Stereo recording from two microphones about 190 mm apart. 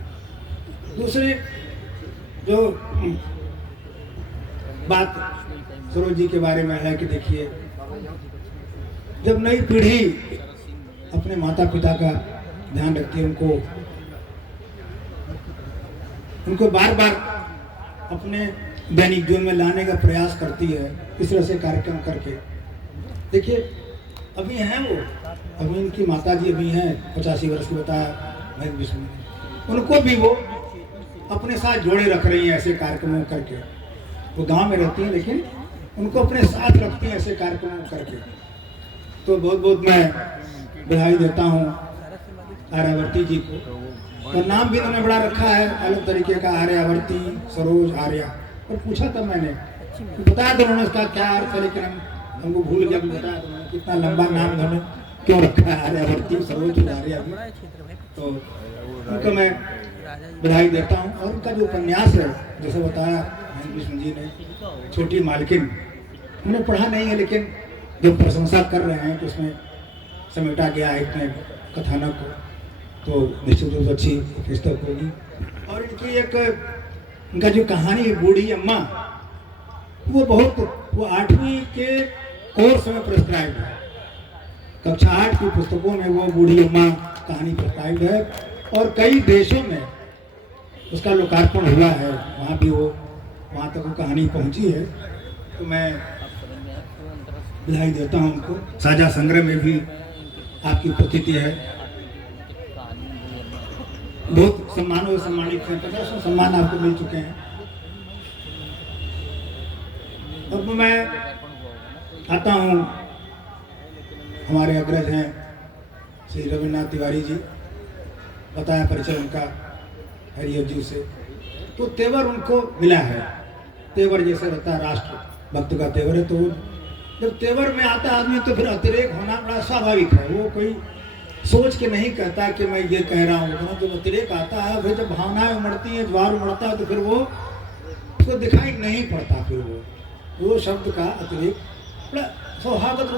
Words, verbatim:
दूसरे जो बात सरोज जी के बारे में है कि देखिए, जब नई पीढ़ी अपने माता पिता का ध्यान रखती है, उनको उनको बार बार अपने दैनिक जीवन में लाने का प्रयास करती है, इस तरह से कार्यक्रम करके। देखिए अभी हैं वो, अभी इनकी माता जी अभी हैं पचासी वर्ष की, बताया मैं विष्णु, उनको भी वो अपने साथ जोड़े रख रही हैं ऐसे कार्यक्रमों करके। वो गांव में रहती हैं लेकिन उनको अपने साथ रखती हैं ऐसे कार्यक्रमों करके। तो बहुत बहुत मैं बधाई देता हूँ आर्यावर्ती जी को, और नाम भी उन्होंने बड़ा रखा है अलग तरीके का, आर्यावर्ती, सरोज, आर्या। और पूछा था मैंने, बताया तो उन्होंने इसका क्या अर्थ है, लेकिन हम हमको भूल गया, बताया तो उन्होंने कितना लंबा नाम उन्होंने क्यों रखा है, आर्यावर्ती, सरोज और आर्या भी। तो उनको मैं बधाई देता हूँ। और उनका जो उपन्यास है, जैसे बताया विष्णु जी ने, छोटी मालकिन, उन्हें पढ़ा नहीं है लेकिन जो प्रशंसा कर रहे हैं कि उसमें समेटा गया है इतने कथानक को, तो निश्चित रूप से अच्छी पुस्तक होगी। और इनकी एक इनका जो कहानी है बूढ़ी अम्मा, वो बहुत वो आठवीं के कोर्स में प्रिस्क्राइब है, कक्षा आठ की पुस्तकों में वो बूढ़ी अम्मा कहानी प्रिस्क्राइब है। और कई देशों में उसका लोकार्पण हुआ है, वहाँ भी वो वहाँ तक वो कहानी पहुँची है। तो मैं बधाई देता हूँ उनको। साझा संग्रह में भी आपकी उपस्थिति है, बहुत सम्मानों से सम्मानित हैं, पचासों सम्मान आपको मिल चुके हैं। अब मैं आता हूँ, हमारे अग्रज हैं श्री रविन्द्रनाथ तिवारी जी, बताया परिचय उनका हरियर जी से। तो तेवर उनको मिला है, तेवर जैसे रहता है राष्ट्र भक्त का तेवर है, तो जब तेवर में आता आदमी तो फिर अतिरेक होना बड़ा स्वाभाविक है। वो कोई सोच के नहीं कहता कि मैं ये कह रहा हूँ, जब अतिरेक आता है, फिर जब भावनाएं उमड़ती हैं, ज्वार उमड़ता है, तो फिर वो उसको दिखाई नहीं पड़ता, फिर वो वो शब्द का अतिरेक बड़ा स्वभावगत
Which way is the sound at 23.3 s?
35° right (ahead or behind).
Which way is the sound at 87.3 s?
35° right (ahead or behind).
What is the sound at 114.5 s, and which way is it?
A man's voice, 35° right (ahead or behind).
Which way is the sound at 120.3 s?
35° right (ahead or behind).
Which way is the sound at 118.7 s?
35° right (ahead or behind).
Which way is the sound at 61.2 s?
35° right (ahead or behind).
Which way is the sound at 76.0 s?
35° right (ahead or behind).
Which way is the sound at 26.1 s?
35° right (ahead or behind).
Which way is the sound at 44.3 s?
35° right (ahead or behind).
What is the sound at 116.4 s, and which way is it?
A man's voice, 35° right (ahead or behind).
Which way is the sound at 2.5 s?
35° right (ahead or behind).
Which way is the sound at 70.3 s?
35° right (ahead or behind).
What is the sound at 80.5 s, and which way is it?
A man's voice, 35° right (ahead or behind).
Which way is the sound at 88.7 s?
35° left (ahead or behind).